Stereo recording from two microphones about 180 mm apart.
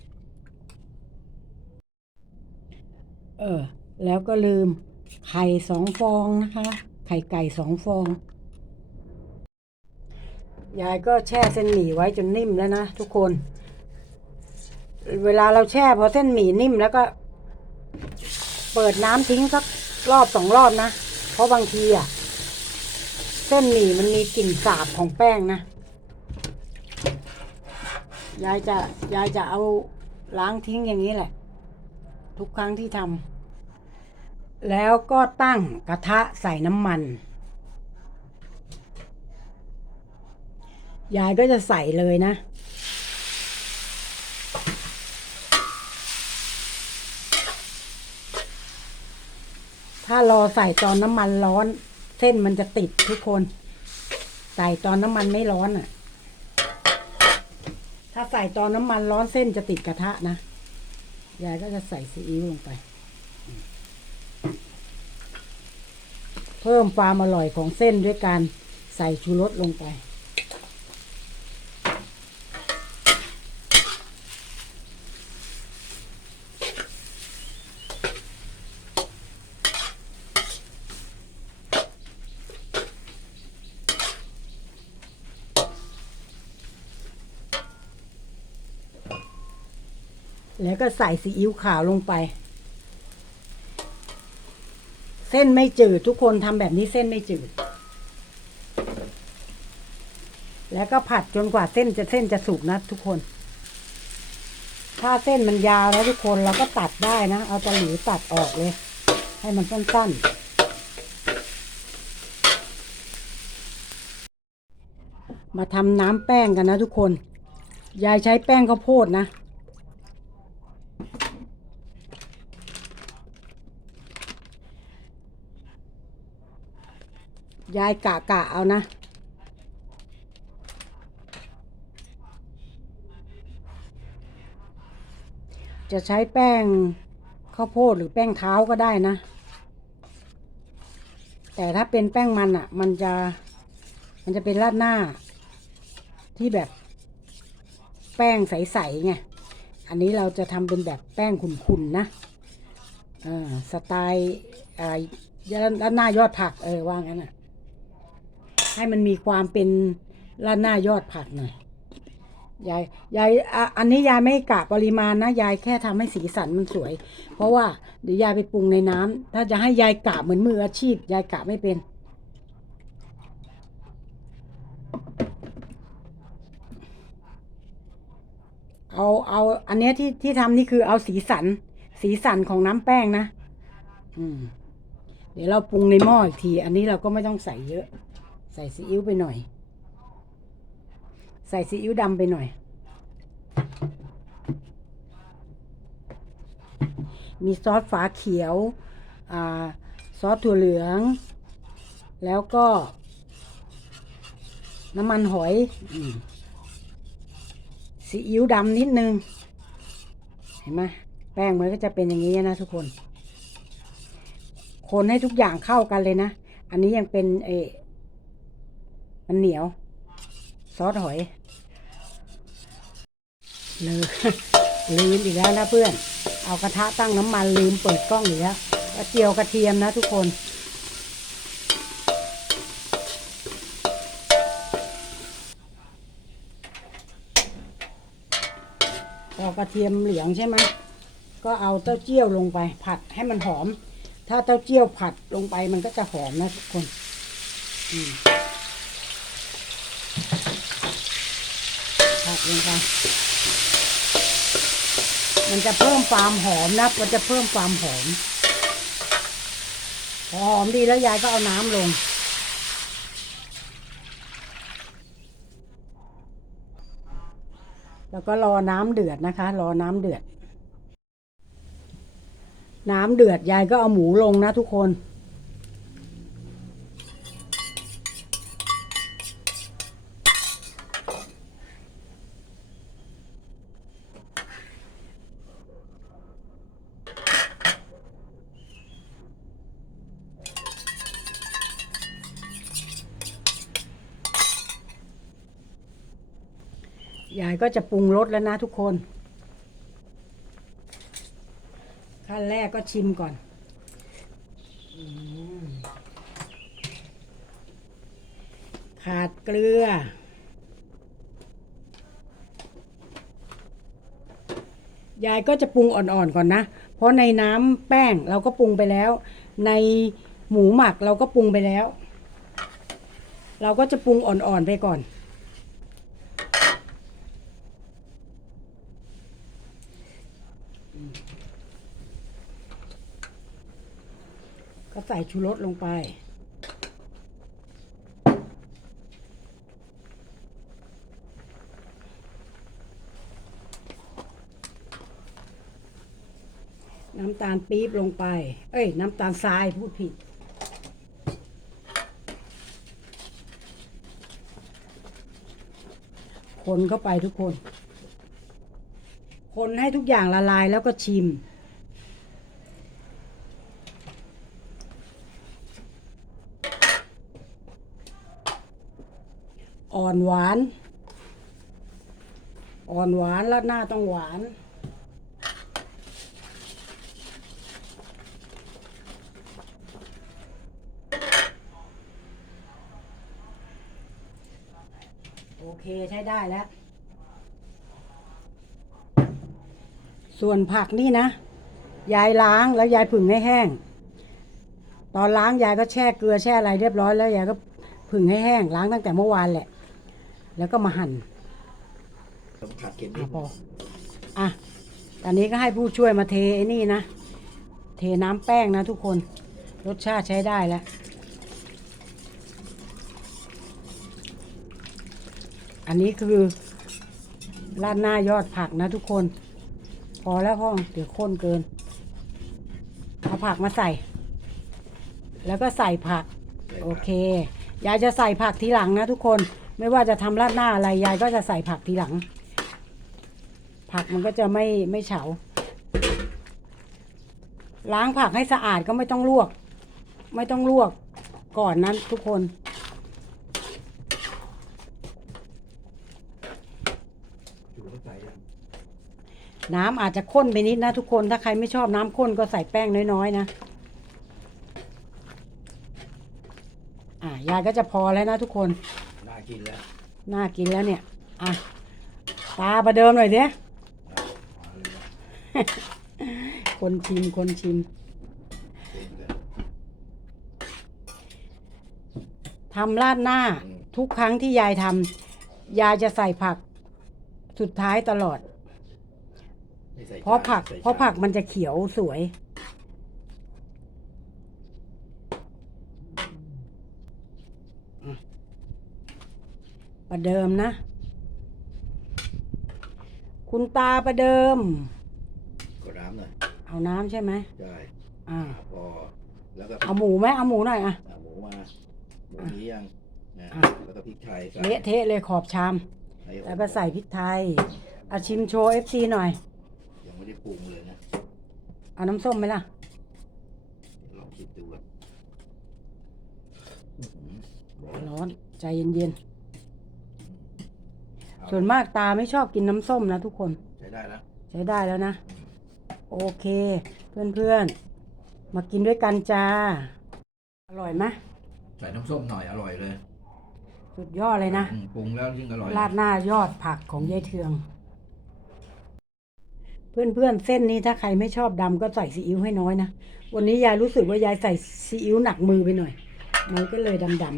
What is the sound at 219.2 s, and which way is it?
A woman's voice, 15° left (ahead or behind).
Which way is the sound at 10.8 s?
15° right (ahead or behind).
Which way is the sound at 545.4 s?
40° left (ahead or behind).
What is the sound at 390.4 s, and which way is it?
Speech, 30° left (ahead or behind).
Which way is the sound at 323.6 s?
40° left (ahead or behind).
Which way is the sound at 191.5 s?
15° left (ahead or behind).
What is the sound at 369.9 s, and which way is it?
A woman's voice, 30° left (ahead or behind).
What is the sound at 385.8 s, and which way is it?
Speech, 50° left (ahead or behind).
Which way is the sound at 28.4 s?
20° right (ahead or behind).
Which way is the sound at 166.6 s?
20° left (ahead or behind).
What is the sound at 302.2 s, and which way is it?
Speech, 50° left (ahead or behind).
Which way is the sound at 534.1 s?
10° right (ahead or behind).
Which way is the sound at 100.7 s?
15° left (ahead or behind).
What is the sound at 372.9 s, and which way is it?
Speech, 45° left (ahead or behind).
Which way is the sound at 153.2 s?
20° left (ahead or behind).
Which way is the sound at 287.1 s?
15° left (ahead or behind).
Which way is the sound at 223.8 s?
Centre (ahead or behind).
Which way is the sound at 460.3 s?
5° left (ahead or behind).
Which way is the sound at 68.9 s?
35° left (ahead or behind).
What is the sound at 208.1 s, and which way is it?
Speech, 20° left (ahead or behind).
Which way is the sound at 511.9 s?
5° right (ahead or behind).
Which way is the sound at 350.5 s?
45° left (ahead or behind).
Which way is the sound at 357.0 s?
35° left (ahead or behind).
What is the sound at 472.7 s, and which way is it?
A woman's voice, 5° left (ahead or behind).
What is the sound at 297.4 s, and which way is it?
Speech, centre (ahead or behind).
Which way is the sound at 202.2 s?
20° left (ahead or behind).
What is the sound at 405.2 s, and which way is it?
Speech, 5° left (ahead or behind).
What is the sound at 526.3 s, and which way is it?
A woman's voice, 15° right (ahead or behind).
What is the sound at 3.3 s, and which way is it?
A woman's voice, 30° right (ahead or behind).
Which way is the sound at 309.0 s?
40° left (ahead or behind).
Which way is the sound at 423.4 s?
10° left (ahead or behind).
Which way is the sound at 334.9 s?
50° left (ahead or behind).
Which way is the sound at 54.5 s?
30° left (ahead or behind).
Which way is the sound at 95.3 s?
20° left (ahead or behind).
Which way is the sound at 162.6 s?
20° left (ahead or behind).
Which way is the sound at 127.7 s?
20° left (ahead or behind).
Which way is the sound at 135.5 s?
20° left (ahead or behind).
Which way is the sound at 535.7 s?
15° right (ahead or behind).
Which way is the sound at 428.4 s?
5° left (ahead or behind).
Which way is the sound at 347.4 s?
45° left (ahead or behind).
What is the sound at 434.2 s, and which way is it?
Speech, 10° left (ahead or behind).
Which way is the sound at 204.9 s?
25° left (ahead or behind).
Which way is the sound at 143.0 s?
20° left (ahead or behind).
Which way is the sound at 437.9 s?
10° left (ahead or behind).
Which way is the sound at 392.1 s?
15° left (ahead or behind).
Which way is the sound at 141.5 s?
20° left (ahead or behind).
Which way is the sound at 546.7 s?
45° left (ahead or behind).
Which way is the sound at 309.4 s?
40° left (ahead or behind).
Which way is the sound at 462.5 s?
10° left (ahead or behind).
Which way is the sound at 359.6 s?
45° left (ahead or behind).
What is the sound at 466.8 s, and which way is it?
Speech, 40° left (ahead or behind).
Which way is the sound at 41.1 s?
30° left (ahead or behind).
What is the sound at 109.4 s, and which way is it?
Speech, 10° left (ahead or behind).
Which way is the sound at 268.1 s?
15° right (ahead or behind).